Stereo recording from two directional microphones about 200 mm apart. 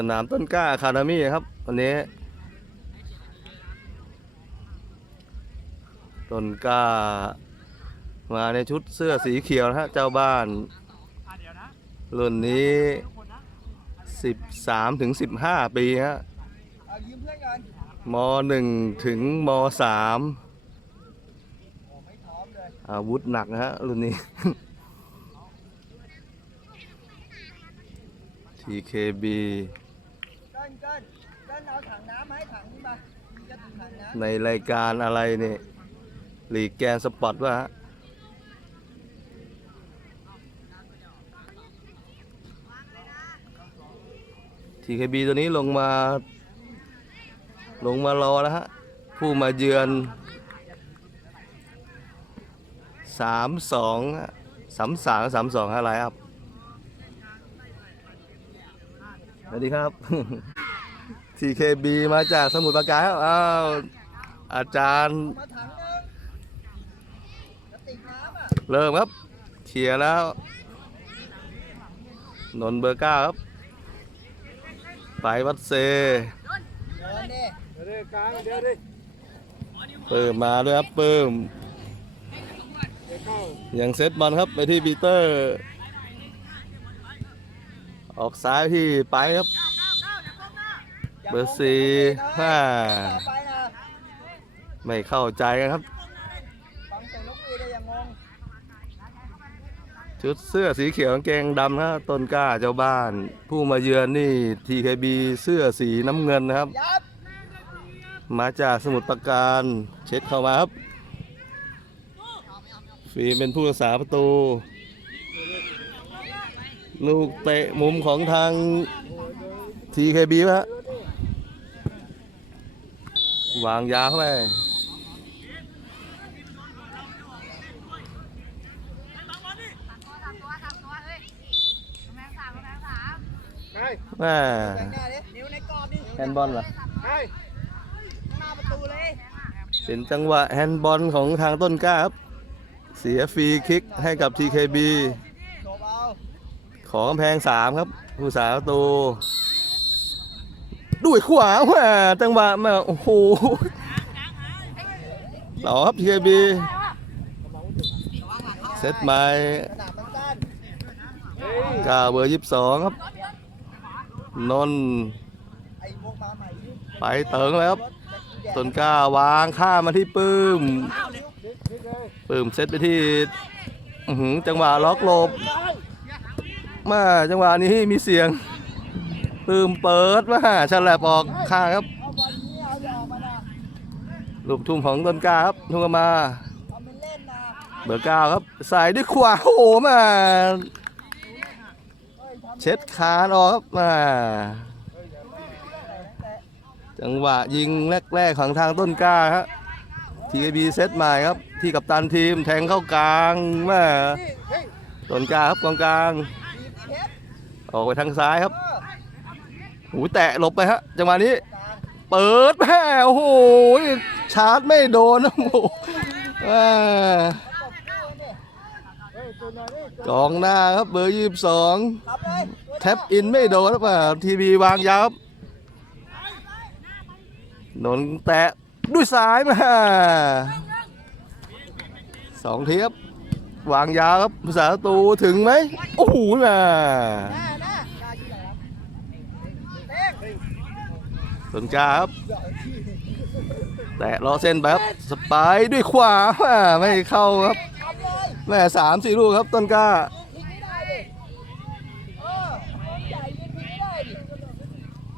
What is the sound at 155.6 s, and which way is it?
Speech, 20° right (ahead or behind).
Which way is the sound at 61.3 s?
15° left (ahead or behind).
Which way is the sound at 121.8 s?
10° right (ahead or behind).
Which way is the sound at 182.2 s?
30° left (ahead or behind).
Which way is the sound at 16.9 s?
50° left (ahead or behind).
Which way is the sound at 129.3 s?
10° left (ahead or behind).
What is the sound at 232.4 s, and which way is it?
Speech, 25° left (ahead or behind).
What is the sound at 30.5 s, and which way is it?
Speech, 45° left (ahead or behind).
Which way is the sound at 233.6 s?
10° left (ahead or behind).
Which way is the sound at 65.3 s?
50° left (ahead or behind).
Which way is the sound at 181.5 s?
5° left (ahead or behind).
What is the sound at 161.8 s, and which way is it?
Speech, 15° right (ahead or behind).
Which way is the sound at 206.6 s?
50° left (ahead or behind).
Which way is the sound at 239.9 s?
50° left (ahead or behind).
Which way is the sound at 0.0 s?
5° right (ahead or behind).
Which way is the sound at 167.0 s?
5° left (ahead or behind).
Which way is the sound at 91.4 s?
10° right (ahead or behind).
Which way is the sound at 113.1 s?
30° right (ahead or behind).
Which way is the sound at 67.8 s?
50° left (ahead or behind).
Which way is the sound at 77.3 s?
50° left (ahead or behind).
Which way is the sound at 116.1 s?
50° left (ahead or behind).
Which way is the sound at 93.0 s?
50° left (ahead or behind).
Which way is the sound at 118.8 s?
40° left (ahead or behind).